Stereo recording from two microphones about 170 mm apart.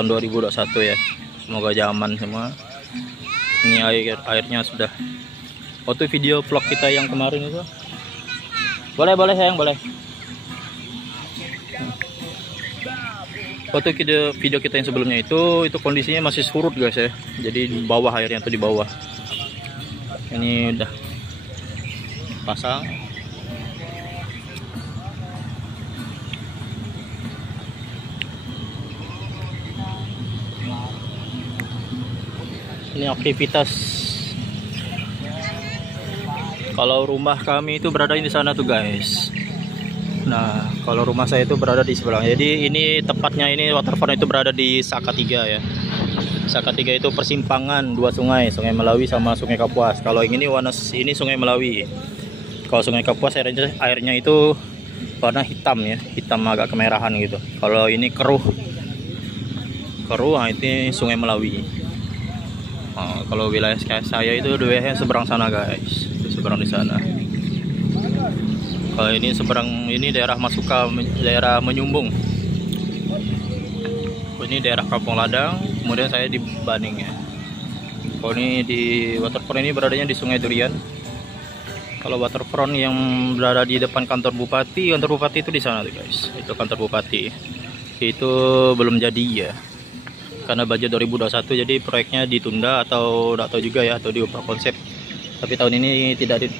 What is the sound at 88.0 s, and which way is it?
Mantra, 10° left (ahead or behind).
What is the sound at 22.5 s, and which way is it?
Speech, 5° right (ahead or behind).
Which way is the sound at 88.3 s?
10° left (ahead or behind).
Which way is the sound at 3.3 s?
55° left (ahead or behind).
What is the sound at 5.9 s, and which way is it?
A man's voice, 15° left (ahead or behind).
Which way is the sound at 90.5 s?
5° left (ahead or behind).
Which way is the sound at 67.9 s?
45° right (ahead or behind).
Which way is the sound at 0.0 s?
15° left (ahead or behind).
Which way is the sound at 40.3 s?
25° right (ahead or behind).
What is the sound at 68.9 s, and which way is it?
Speech, 5° left (ahead or behind).